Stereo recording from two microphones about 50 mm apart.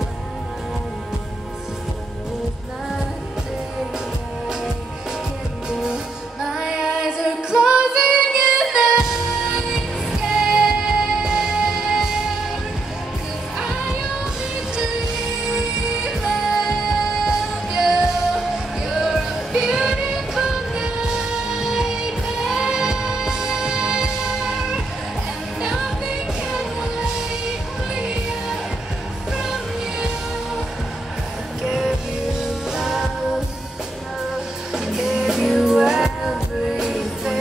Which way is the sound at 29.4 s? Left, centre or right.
Centre.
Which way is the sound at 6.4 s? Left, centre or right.
Centre.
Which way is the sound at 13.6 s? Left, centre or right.
Centre.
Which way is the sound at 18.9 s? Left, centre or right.
Centre.